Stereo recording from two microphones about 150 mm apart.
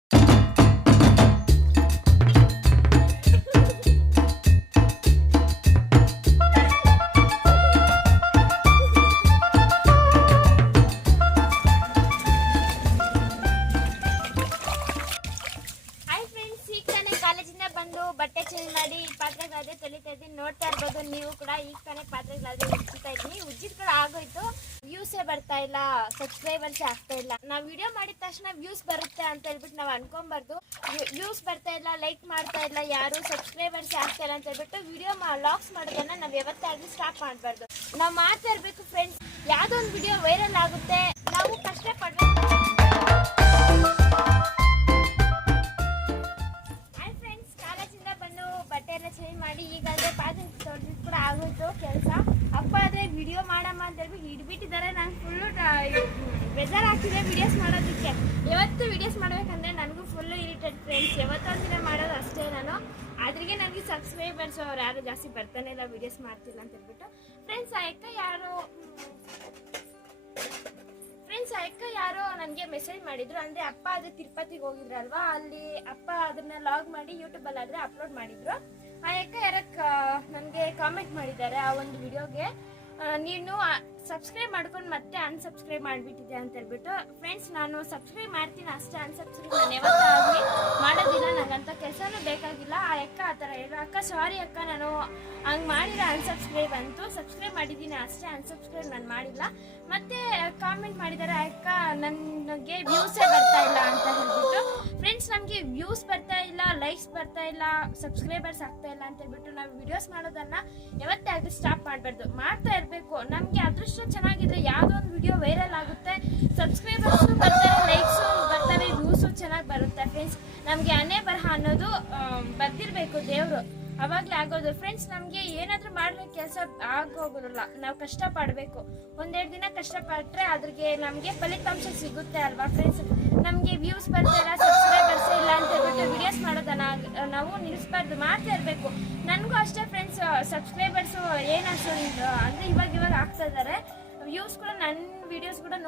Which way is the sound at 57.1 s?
60° left (ahead or behind).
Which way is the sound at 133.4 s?
5° left (ahead or behind).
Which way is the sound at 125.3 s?
Centre (ahead or behind).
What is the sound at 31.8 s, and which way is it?
Speech, 20° left (ahead or behind).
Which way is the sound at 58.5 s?
25° left (ahead or behind).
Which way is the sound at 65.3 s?
15° left (ahead or behind).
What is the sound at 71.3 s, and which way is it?
A woman's voice, 5° left (ahead or behind).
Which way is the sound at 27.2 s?
20° left (ahead or behind).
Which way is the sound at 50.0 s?
15° left (ahead or behind).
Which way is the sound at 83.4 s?
5° left (ahead or behind).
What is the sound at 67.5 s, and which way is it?
A woman's voice, 10° left (ahead or behind).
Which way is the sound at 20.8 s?
15° left (ahead or behind).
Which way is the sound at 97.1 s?
5° left (ahead or behind).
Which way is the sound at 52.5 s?
20° left (ahead or behind).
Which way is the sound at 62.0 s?
15° left (ahead or behind).